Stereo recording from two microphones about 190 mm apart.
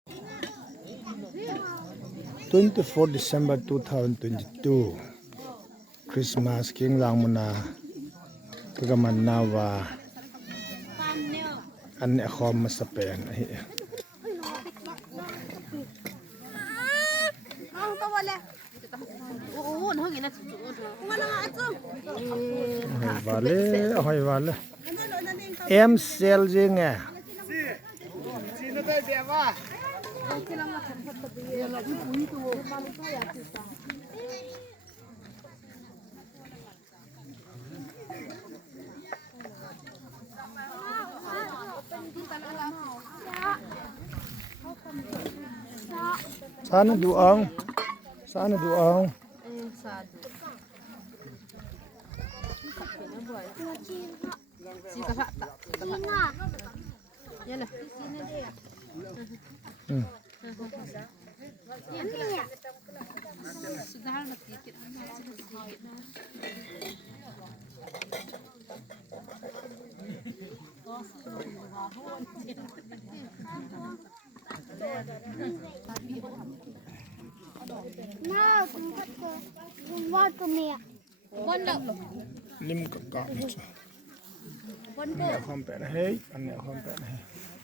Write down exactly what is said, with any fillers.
twenty-fourth December two thousand twenty-two Christmas king lang muna kagaman nawa an akhom masapen ang tawala oo no ngina wala nga ato vale hoy vale em sel jing eh sino ba beba sana duang sana duang Hmm. Nah, tempat ke buat ni ya. Pondok. Lim kakak. Pondok. Ane akan pernah, hey, ane akan pernah.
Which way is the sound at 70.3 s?
20° left (ahead or behind).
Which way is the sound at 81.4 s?
50° right (ahead or behind).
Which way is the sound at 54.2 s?
30° left (ahead or behind).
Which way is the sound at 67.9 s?
35° left (ahead or behind).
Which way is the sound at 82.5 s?
50° left (ahead or behind).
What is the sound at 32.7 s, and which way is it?
Children playing, 55° left (ahead or behind).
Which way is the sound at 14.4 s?
Centre (ahead or behind).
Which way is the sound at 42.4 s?
25° left (ahead or behind).